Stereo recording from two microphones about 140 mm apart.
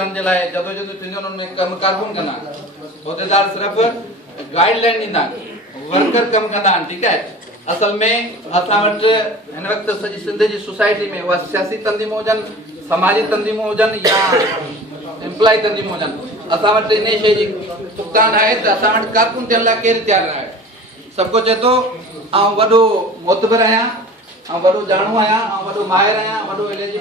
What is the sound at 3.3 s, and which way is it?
A man's voice, 50° left (ahead or behind).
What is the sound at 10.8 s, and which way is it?
A man's voice, 20° right (ahead or behind).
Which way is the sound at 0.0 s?
10° left (ahead or behind).